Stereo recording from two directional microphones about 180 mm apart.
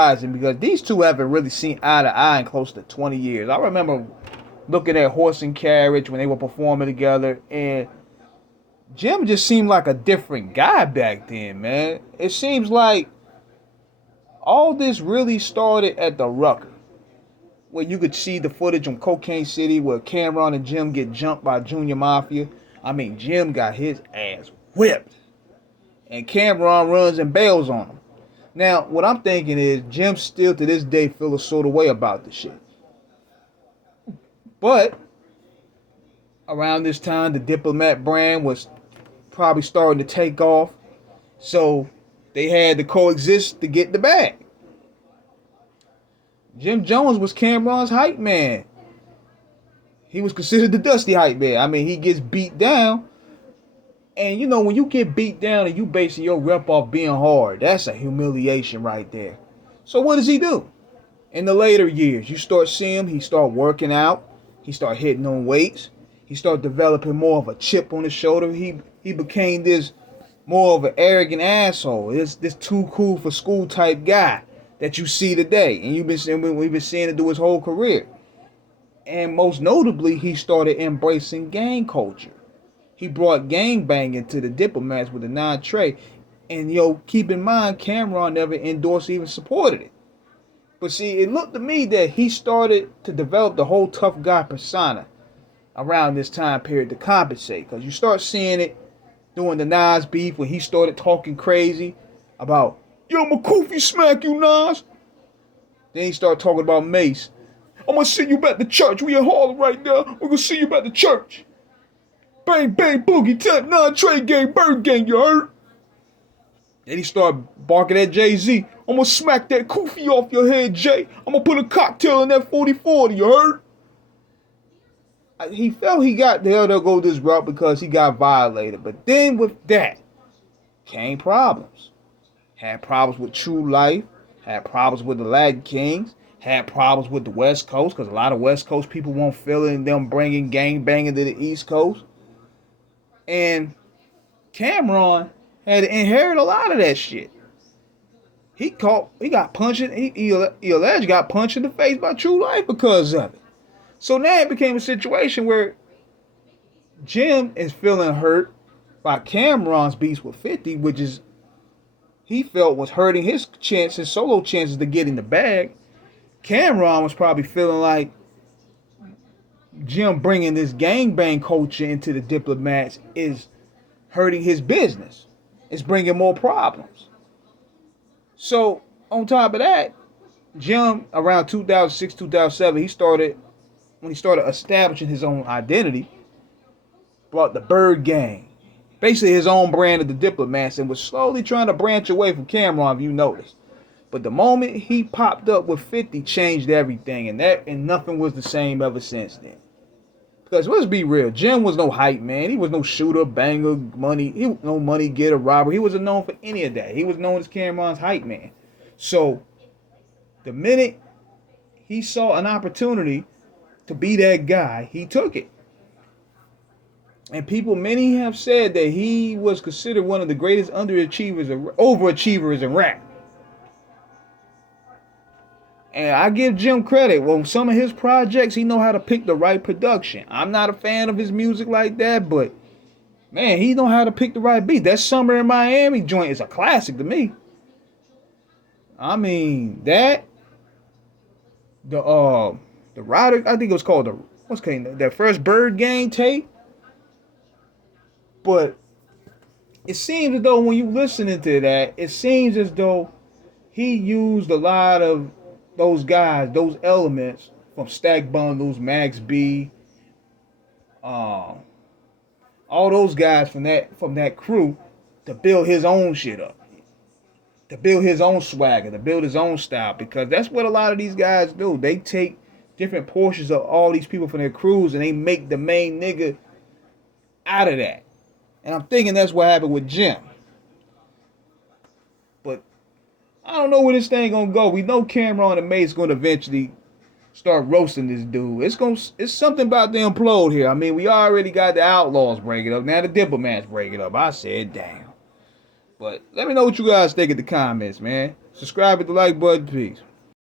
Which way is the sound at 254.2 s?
45° right (ahead or behind).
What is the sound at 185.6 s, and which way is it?
Speech, 30° right (ahead or behind).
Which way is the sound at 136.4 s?
45° right (ahead or behind).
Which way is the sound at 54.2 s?
25° right (ahead or behind).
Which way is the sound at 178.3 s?
30° right (ahead or behind).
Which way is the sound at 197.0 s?
40° right (ahead or behind).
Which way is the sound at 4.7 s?
30° right (ahead or behind).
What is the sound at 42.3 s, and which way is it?
Speech, 45° right (ahead or behind).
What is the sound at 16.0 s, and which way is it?
Speech, 25° right (ahead or behind).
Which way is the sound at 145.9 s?
40° right (ahead or behind).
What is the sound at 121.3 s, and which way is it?
A man's voice, 50° right (ahead or behind).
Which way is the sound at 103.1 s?
45° right (ahead or behind).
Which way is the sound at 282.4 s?
45° right (ahead or behind).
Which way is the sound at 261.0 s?
50° right (ahead or behind).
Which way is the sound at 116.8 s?
35° right (ahead or behind).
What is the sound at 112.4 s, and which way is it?
A woman's voice, 35° right (ahead or behind).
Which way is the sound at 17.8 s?
30° right (ahead or behind).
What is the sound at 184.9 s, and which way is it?
A man's voice, 55° right (ahead or behind).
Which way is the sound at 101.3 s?
30° right (ahead or behind).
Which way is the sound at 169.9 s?
40° right (ahead or behind).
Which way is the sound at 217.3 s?
30° right (ahead or behind).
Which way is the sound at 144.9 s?
60° right (ahead or behind).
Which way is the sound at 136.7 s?
55° right (ahead or behind).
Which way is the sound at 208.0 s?
50° right (ahead or behind).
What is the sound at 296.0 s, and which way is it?
Speech, 30° right (ahead or behind).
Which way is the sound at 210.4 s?
45° right (ahead or behind).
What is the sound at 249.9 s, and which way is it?
Speech, 50° right (ahead or behind).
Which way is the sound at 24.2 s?
35° right (ahead or behind).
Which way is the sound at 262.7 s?
45° right (ahead or behind).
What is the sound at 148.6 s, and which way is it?
Speech, 35° right (ahead or behind).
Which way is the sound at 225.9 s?
45° right (ahead or behind).